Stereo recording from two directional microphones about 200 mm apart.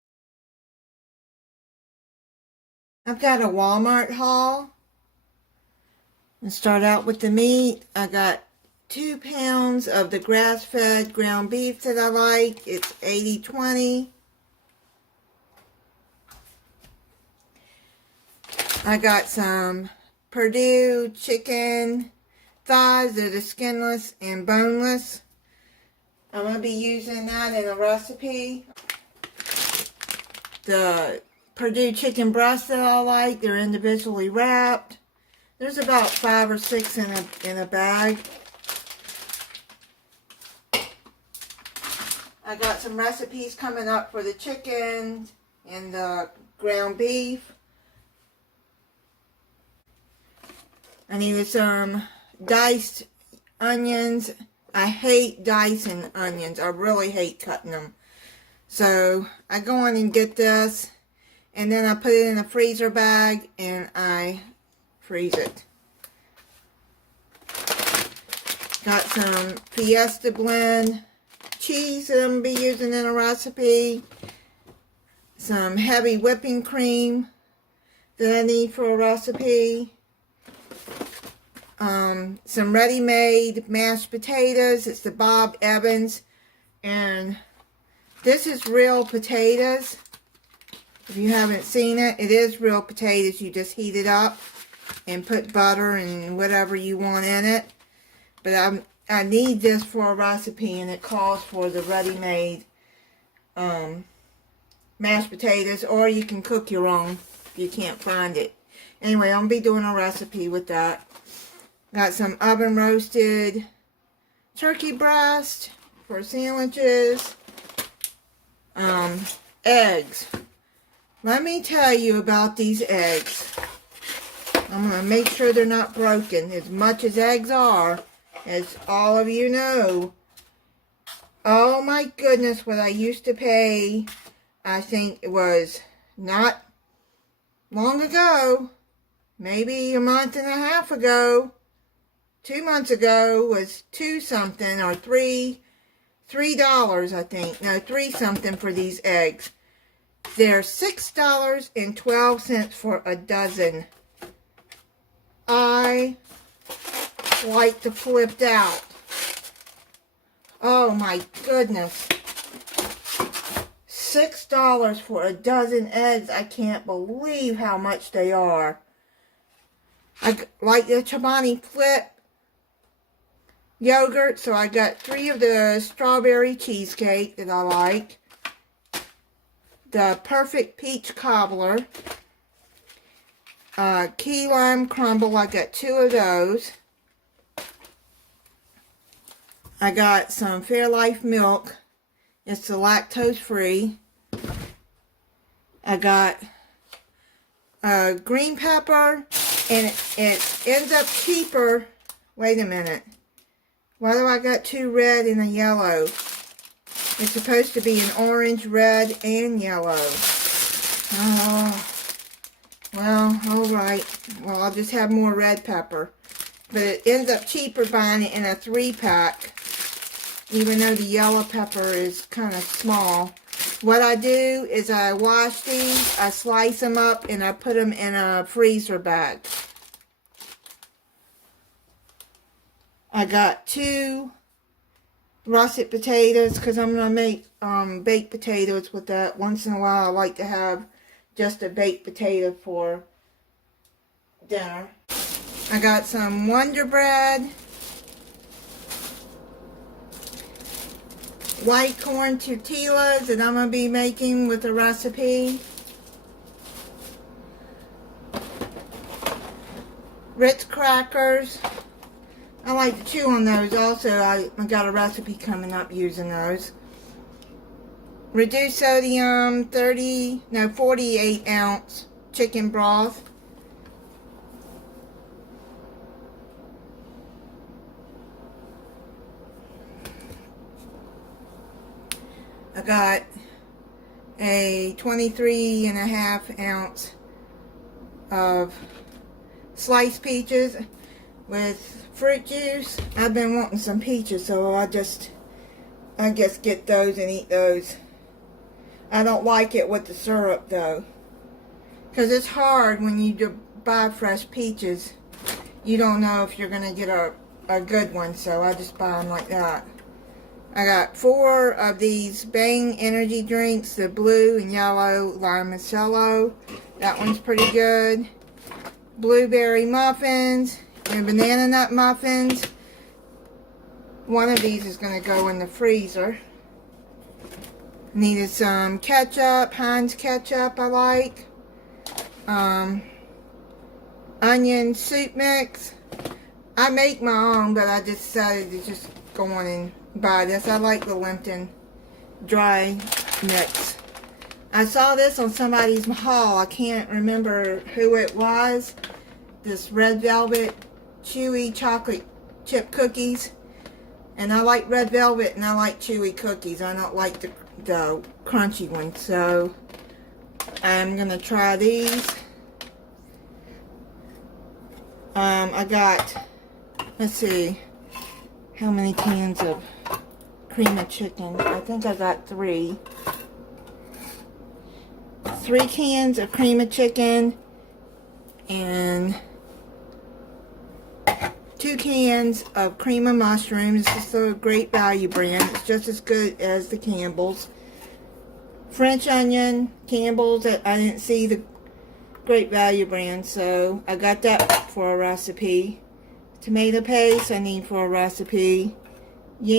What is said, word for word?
I've got a Walmart haul. Let's start out with the meat. I got two pounds of the grass-fed ground beef that I like. It's eighty twenty. I got some Perdue chicken thighs that are skinless and boneless. I'm going to be using that in a recipe. The Perdue chicken breasts that I like, they're individually wrapped. There's about five or six in a, in a bag. I got some recipes coming up for the chicken and the ground beef. I needed some diced onions. I hate dicing onions. I really hate cutting them. So I go on and get this, and then I put it in a freezer bag and I freeze it. Got some Fiesta blend cheese that I'm going to be using in a recipe. Some heavy whipping cream that I need for a recipe. Um, some ready-made mashed potatoes. It's the Bob Evans. And this is real potatoes. If you haven't seen it, it is real potatoes. You just heat it up and put butter and whatever you want in it. But I'm, I need this for a recipe, and it calls for the ready-made um, mashed potatoes. Or you can cook your own if you can't find it. Anyway, I'm going to be doing a recipe with that. Got some oven roasted turkey breast for sandwiches. Um, eggs. Let me tell you about these eggs. I'm going to make sure they're not broken. As much as eggs are, as all of you know. Oh my goodness, what I used to pay, I think it was not long ago, maybe a month and a half ago, two months ago, was two something or three, three dollars I think. No, three something for these eggs. They're six dollars and twelve cents for a dozen. I like to flip out. Oh my goodness. Six dollars for a dozen eggs. I can't believe how much they are. I like the Chobani Flip yogurt, so I got three of the strawberry cheesecake that I like. The perfect peach cobbler. Uh, key lime crumble, I got two of those. I got some Fairlife milk. It's the lactose free. I got uh, green pepper, and it, it ends up cheaper. Wait a minute. Why do I got two red and a yellow? It's supposed to be an orange, red, and yellow. Oh, well, alright. Well, I'll just have more red pepper. But it ends up cheaper buying it in a three pack. Even though the yellow pepper is kind of small. What I do is I wash these, I slice them up, and I put them in a freezer bag. I got two russet potatoes because I'm going to make um, baked potatoes with that. Once in a while I like to have just a baked potato for dinner. I got some Wonder Bread, white corn tortillas that I'm going to be making with a recipe. Ritz crackers. I like to chew on those also. I, I got a recipe coming up using those. Reduced sodium, thirty, no, forty-eight ounce chicken broth. I got a twenty-three and a half ounce of sliced peaches with fruit juice. I've been wanting some peaches, so I just I just get those and eat those. I don't like it with the syrup though, because it's hard when you do buy fresh peaches. You don't know if you're gonna get a, a good one, so I just buy them like that. I got four of these Bang energy drinks, the blue and yellow limoncello. That one's pretty good. Blueberry muffins and banana nut muffins. One of these is going to go in the freezer. Needed some ketchup, Heinz ketchup I like. Um, onion soup mix. I make my own, but I just decided to just go on and buy this. I like the Lipton dry mix. I saw this on somebody's haul. I can't remember who it was. This red velvet chewy chocolate chip cookies, and I like red velvet and I like chewy cookies. I don't like the, the crunchy ones, so I'm gonna try these. um, I got, let's see how many cans of cream of chicken. I think I got three three cans of cream of chicken and two cans of cream of mushrooms. This is a great value brand. It's just as good as the Campbell's. French onion, Campbell's. I didn't see the great value brand, so I got that for a recipe. Tomato paste I need for a recipe.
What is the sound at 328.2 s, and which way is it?
Speech, 50° right (ahead or behind).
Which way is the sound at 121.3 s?
50° right (ahead or behind).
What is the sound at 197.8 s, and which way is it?
Speech, 50° right (ahead or behind).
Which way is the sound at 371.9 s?
15° right (ahead or behind).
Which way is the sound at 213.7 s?
50° right (ahead or behind).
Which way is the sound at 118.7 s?
50° right (ahead or behind).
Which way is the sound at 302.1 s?
50° right (ahead or behind).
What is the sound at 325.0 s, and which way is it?
Speech, 50° right (ahead or behind).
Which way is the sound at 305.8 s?
50° right (ahead or behind).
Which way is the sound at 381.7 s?
50° right (ahead or behind).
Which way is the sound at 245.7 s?
50° right (ahead or behind).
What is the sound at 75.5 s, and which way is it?
Speech, 50° right (ahead or behind).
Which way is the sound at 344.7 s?
45° right (ahead or behind).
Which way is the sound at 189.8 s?
45° right (ahead or behind).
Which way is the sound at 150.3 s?
50° right (ahead or behind).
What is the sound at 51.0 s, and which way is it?
Speech, 50° right (ahead or behind).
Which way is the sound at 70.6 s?
45° right (ahead or behind).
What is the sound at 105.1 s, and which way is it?
Speech, 50° right (ahead or behind).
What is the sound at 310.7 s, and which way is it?
Speech, 50° right (ahead or behind).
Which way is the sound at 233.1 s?
40° right (ahead or behind).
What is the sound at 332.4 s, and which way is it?
Speech, 55° right (ahead or behind).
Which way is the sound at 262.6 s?
50° right (ahead or behind).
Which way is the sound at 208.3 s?
50° right (ahead or behind).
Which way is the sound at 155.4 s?
45° right (ahead or behind).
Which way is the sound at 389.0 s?
40° right (ahead or behind).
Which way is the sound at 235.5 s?
35° right (ahead or behind).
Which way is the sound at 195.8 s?
40° right (ahead or behind).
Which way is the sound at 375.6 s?
35° right (ahead or behind).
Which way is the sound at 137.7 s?
50° right (ahead or behind).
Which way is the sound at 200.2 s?
50° right (ahead or behind).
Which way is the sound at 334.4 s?
50° right (ahead or behind).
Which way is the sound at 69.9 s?
45° right (ahead or behind).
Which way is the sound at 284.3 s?
50° right (ahead or behind).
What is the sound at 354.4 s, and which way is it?
Speech, 50° right (ahead or behind).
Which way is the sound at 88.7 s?
50° right (ahead or behind).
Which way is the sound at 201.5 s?
45° right (ahead or behind).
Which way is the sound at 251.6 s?
50° right (ahead or behind).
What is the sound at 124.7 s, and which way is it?
Speech, 45° right (ahead or behind).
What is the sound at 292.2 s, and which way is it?
Speech, 50° right (ahead or behind).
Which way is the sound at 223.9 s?
50° right (ahead or behind).